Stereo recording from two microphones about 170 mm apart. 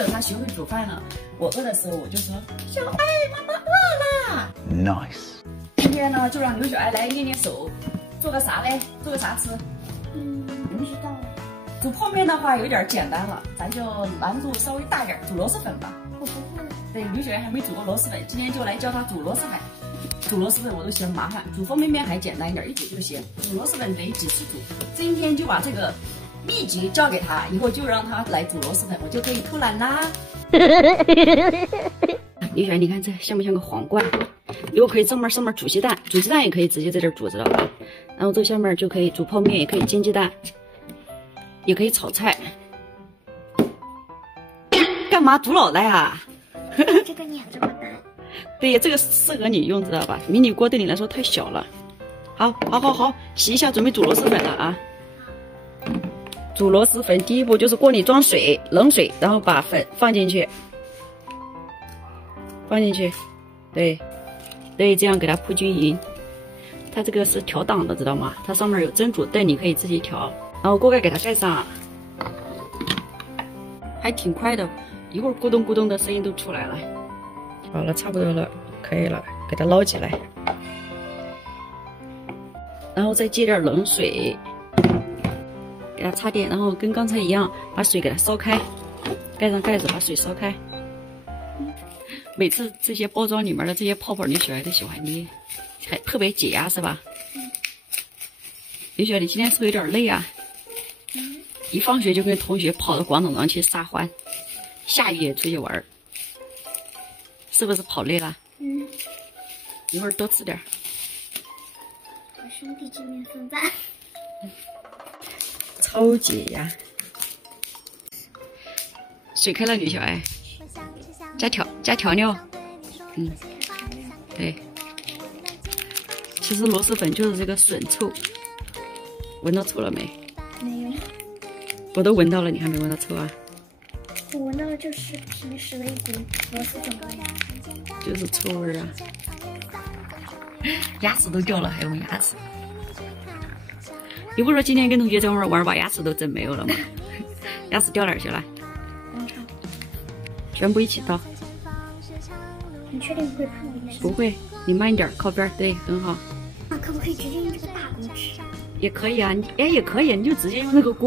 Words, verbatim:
他学会煮饭了，我饿的时候我就说小爱，妈妈饿了。Nice。今天呢，就让刘小爱来练练手，做个啥嘞？做个啥吃？嗯，不知道。煮泡面的话有点简单了，咱就难度稍微大点，煮螺蛳粉吧。我不会。对，刘小爱还没煮过螺蛳粉，今天就来教她煮螺蛳粉。煮螺蛳粉我都嫌麻烦，煮方便面还简单一点，一煮就行。煮螺蛳粉得几次煮？今天就把这个秘籍教给他，以后就让他来煮螺蛳粉，我就可以偷懒啦。刘小爱，你看这像不像个皇冠？以后可以正面上面煮鸡蛋，煮鸡蛋也可以直接在这儿煮，知道吧？然后这下面就可以煮泡面，也可以煎鸡蛋，也可以炒菜。干嘛煮脑袋啊？这个脸这么大。对，这个适合你用，知道吧？迷你锅对你来说太小了。好，好，好，好，洗一下，准备煮螺蛳粉了啊！煮螺蛳粉第一步就是锅里装水，冷水，然后把粉放进去，放进去，对，对，这样给它铺均匀。它这个是调档的，知道吗？它上面有蒸煮灯，你可以自己调。然后锅盖给它盖上，还挺快的，一会儿咕咚咕咚的声音都出来了。好了，差不多了，可以了，给它捞起来，然后再接点冷水，给它插点，然后跟刚才一样，把水给它烧开，盖上盖子，把水烧开。每次这些包装里面的这些泡泡，你小孩都喜欢捏，还特别解压，是吧？李雪，你今天是不是有点累啊？一放学就跟同学跑到广场上去撒欢，下雨也出去玩。是不是跑累了？嗯，一会儿多吃点。和兄弟见面分饭，超解压。水开了，吕小爱，加调加调料。嗯，对。其实螺蛳粉就是这个笋臭，闻到臭了没？没有。我都闻到了，你还没闻到臭啊？我闻到的就是平时的一股螺蛳粉味，就是臭味啊！牙齿都掉了，还用牙齿？你不说今天跟同学在外面玩，把牙齿都整没有了吗？牙齿掉哪儿去了？全部一起倒。你确定不会碰我？不会，你慢一点，靠边，对，很好。那可不可以直接用这个大锅吃？也可以啊，你哎也可以，你就直接用那个锅。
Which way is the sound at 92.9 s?
5° right (ahead or behind).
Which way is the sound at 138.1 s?
Centre (ahead or behind).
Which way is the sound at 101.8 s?
5° right (ahead or behind).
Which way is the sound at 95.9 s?
5° right (ahead or behind).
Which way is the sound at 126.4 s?
Centre (ahead or behind).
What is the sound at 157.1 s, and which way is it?
Speech, centre (ahead or behind).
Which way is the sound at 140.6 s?
5° right (ahead or behind).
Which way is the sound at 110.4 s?
5° right (ahead or behind).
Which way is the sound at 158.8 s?
20° right (ahead or behind).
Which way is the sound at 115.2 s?
10° right (ahead or behind).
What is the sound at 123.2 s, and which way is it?
Speech, centre (ahead or behind).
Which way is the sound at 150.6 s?
15° right (ahead or behind).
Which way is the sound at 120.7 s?
Centre (ahead or behind).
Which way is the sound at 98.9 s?
10° right (ahead or behind).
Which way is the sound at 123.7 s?
Centre (ahead or behind).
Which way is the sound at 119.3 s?
5° right (ahead or behind).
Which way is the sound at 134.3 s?
Centre (ahead or behind).